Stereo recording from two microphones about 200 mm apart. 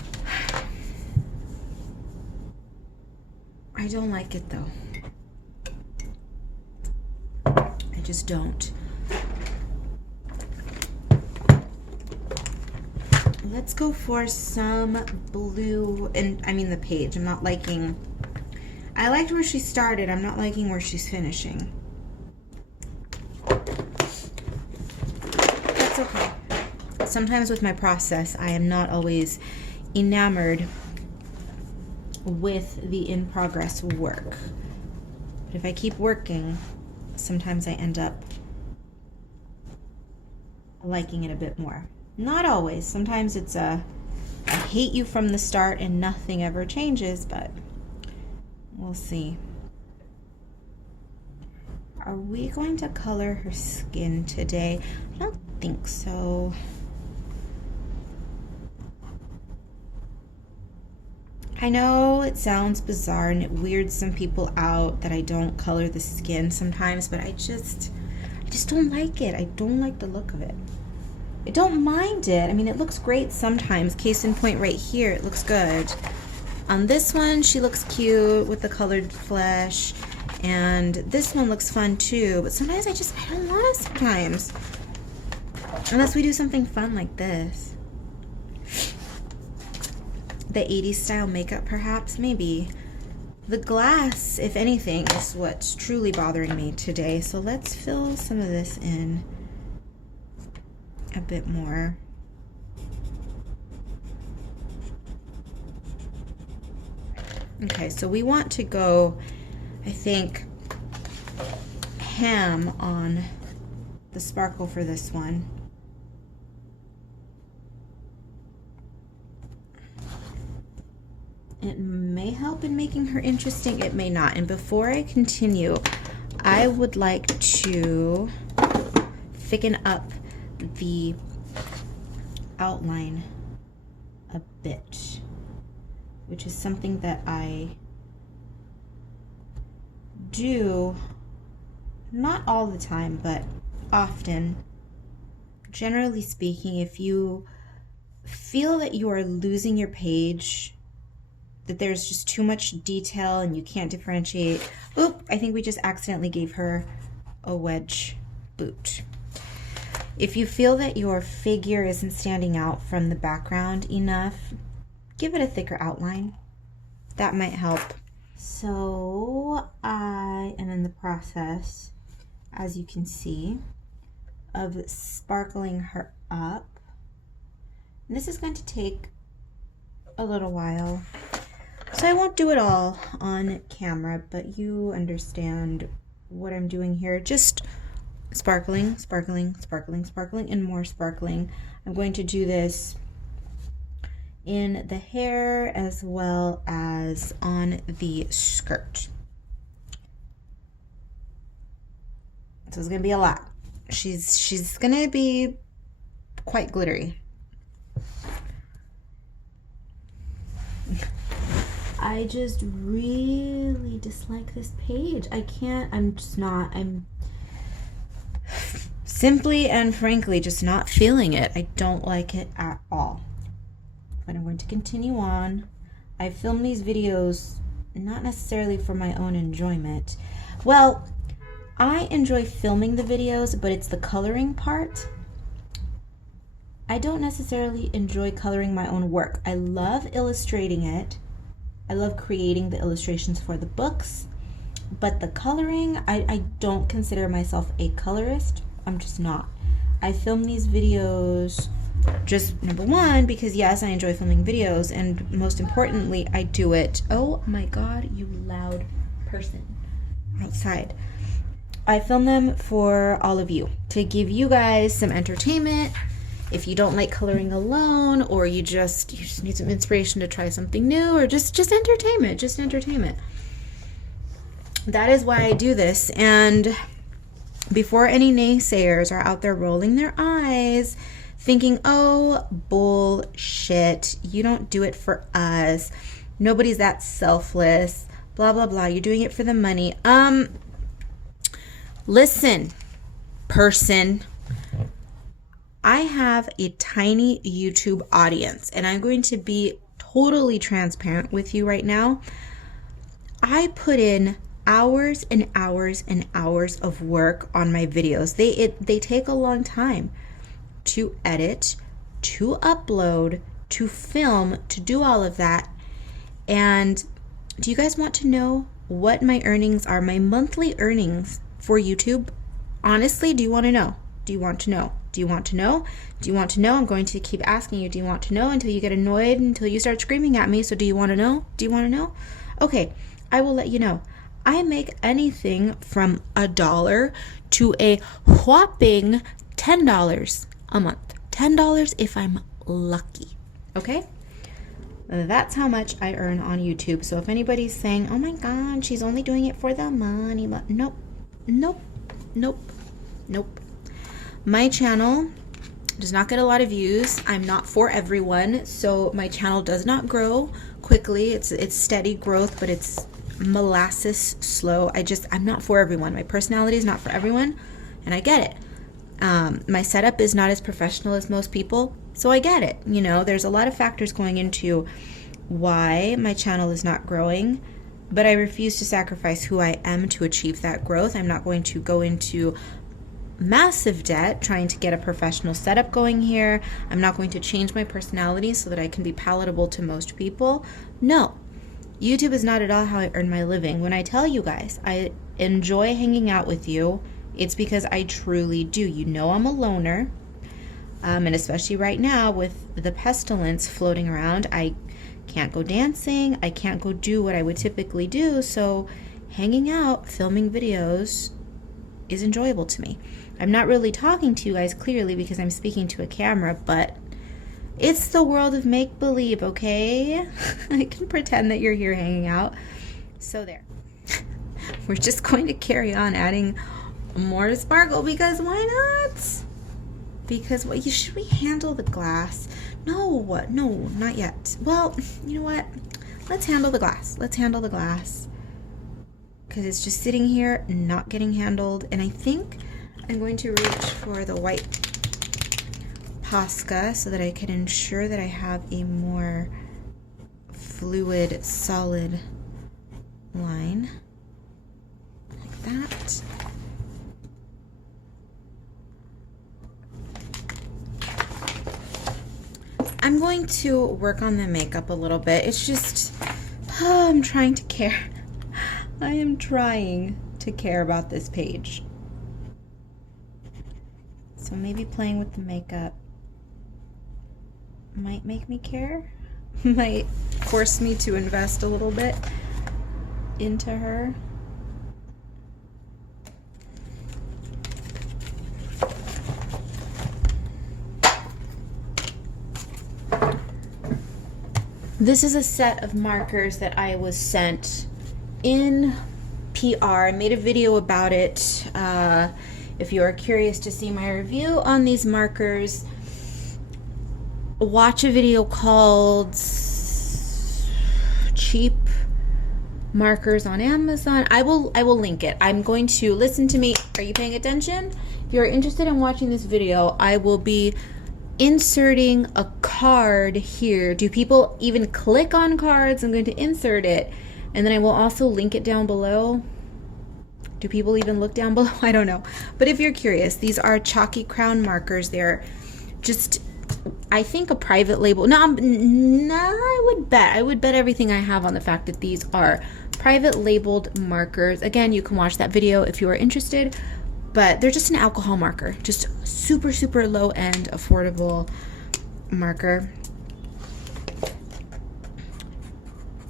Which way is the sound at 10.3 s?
35° left (ahead or behind).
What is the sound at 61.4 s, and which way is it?
A woman's voice, 35° left (ahead or behind).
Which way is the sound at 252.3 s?
40° left (ahead or behind).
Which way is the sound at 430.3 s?
60° left (ahead or behind).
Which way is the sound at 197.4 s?
45° left (ahead or behind).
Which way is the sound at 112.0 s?
45° left (ahead or behind).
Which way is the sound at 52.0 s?
35° left (ahead or behind).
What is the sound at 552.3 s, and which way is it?
A woman's voice, 50° left (ahead or behind).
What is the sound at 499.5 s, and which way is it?
A woman's voice, 55° left (ahead or behind).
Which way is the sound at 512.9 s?
45° left (ahead or behind).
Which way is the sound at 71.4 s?
35° left (ahead or behind).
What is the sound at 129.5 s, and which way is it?
Speech, 45° left (ahead or behind).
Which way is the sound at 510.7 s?
40° left (ahead or behind).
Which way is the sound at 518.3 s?
20° left (ahead or behind).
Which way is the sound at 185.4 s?
30° left (ahead or behind).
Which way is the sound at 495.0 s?
55° left (ahead or behind).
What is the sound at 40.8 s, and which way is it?
Speech, 30° left (ahead or behind).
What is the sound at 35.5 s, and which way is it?
Speech, 40° left (ahead or behind).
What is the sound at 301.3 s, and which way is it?
A woman's voice, 50° left (ahead or behind).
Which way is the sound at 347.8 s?
40° left (ahead or behind).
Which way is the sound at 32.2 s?
25° left (ahead or behind).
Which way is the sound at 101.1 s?
40° left (ahead or behind).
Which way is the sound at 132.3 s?
35° left (ahead or behind).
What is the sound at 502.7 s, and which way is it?
A woman's voice, 60° left (ahead or behind).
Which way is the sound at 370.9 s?
50° left (ahead or behind).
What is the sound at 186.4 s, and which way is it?
Speech, 30° left (ahead or behind).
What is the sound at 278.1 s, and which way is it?
A woman's voice, 55° left (ahead or behind).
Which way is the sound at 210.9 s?
45° left (ahead or behind).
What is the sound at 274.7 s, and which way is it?
Speech, 60° left (ahead or behind).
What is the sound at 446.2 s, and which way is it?
A woman's voice, 50° left (ahead or behind).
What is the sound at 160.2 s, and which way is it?
Speech, 50° left (ahead or behind).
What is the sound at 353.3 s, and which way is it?
Speech, 55° left (ahead or behind).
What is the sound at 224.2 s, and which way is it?
A woman's voice, 30° left (ahead or behind).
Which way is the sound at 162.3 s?
35° left (ahead or behind).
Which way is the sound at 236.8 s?
30° left (ahead or behind).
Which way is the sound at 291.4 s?
60° left (ahead or behind).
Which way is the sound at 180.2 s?
35° left (ahead or behind).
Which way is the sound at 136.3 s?
35° left (ahead or behind).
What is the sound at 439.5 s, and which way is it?
A woman's voice, 45° left (ahead or behind).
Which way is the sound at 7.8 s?
55° left (ahead or behind).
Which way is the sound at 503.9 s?
40° left (ahead or behind).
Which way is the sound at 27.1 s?
50° left (ahead or behind).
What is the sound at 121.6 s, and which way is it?
A woman's voice, 30° left (ahead or behind).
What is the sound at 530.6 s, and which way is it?
A woman's voice, 40° left (ahead or behind).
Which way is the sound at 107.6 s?
45° left (ahead or behind).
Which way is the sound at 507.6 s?
60° left (ahead or behind).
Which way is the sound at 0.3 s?
50° left (ahead or behind).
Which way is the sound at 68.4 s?
45° left (ahead or behind).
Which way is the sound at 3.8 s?
50° left (ahead or behind).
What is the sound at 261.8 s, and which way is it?
Speech, 30° left (ahead or behind).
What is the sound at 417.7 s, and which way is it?
A woman's voice, 50° left (ahead or behind).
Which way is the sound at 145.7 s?
40° left (ahead or behind).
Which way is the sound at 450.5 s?
45° left (ahead or behind).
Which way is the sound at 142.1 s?
35° left (ahead or behind).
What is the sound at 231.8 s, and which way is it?
Speech, 35° left (ahead or behind).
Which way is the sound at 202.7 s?
35° left (ahead or behind).